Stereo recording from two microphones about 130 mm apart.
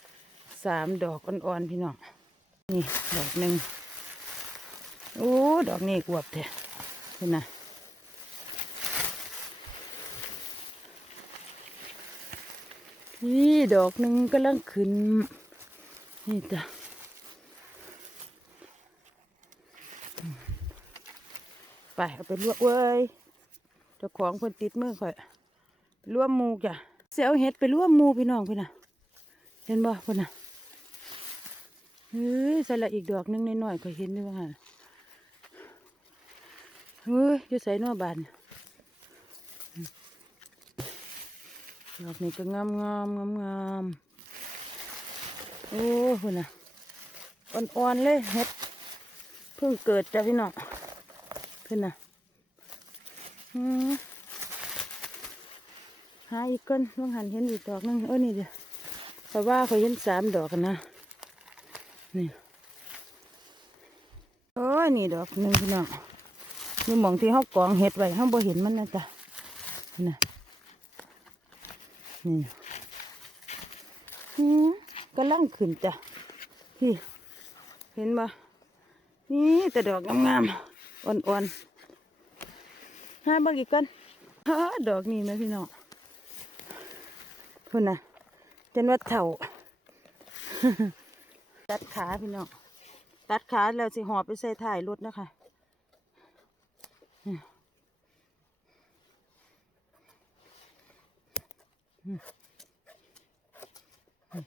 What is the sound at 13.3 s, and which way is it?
Speech, centre (ahead or behind).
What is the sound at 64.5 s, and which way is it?
Speech, 15° right (ahead or behind).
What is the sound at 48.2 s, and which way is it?
Speech, 15° right (ahead or behind).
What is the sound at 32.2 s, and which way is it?
Speech, 10° right (ahead or behind).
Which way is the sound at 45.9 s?
10° left (ahead or behind).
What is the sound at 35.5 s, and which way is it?
Dog, 15° left (ahead or behind).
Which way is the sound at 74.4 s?
40° right (ahead or behind).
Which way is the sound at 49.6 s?
15° left (ahead or behind).